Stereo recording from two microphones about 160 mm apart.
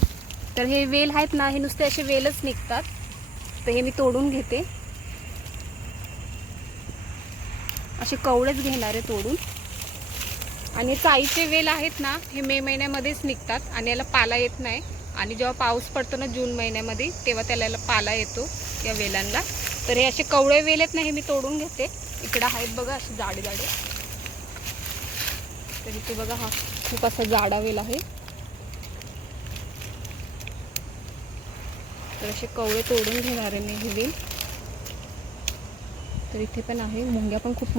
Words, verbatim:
तर हे वेल आहेत ना, हे नुसते असे वेलच निघतात. तर हे मी तोडून घेते. असे कवळेच घेणार आहे तोडून. आणि चाईचे वेल आहेत ना, हे मे महिन्यामध्येच निघतात आणि याला पाला येत नाही. आणि जेव्हा पाऊस पडतो ना जून महिन्यामध्ये, तेव्हा त्याला पाला येतो या वेलांना. तर हे असे कवळे वेल आहेत ना, हे मी तोडून घेते. इकडं आहेत बघा असे जाडे जाडे. तर इथे बघा हा खूप असा जाडा वेल आहे. तर असे कवळे तोडून घेणार आहे मी हे वेल. तर इथे पण आहे. मुंग्या पण खूप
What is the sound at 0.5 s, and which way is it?
Speech, 15° right (ahead or behind).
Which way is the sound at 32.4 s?
Centre (ahead or behind).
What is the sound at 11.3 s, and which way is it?
Speech, centre (ahead or behind).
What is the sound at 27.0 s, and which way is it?
Speech, 30° right (ahead or behind).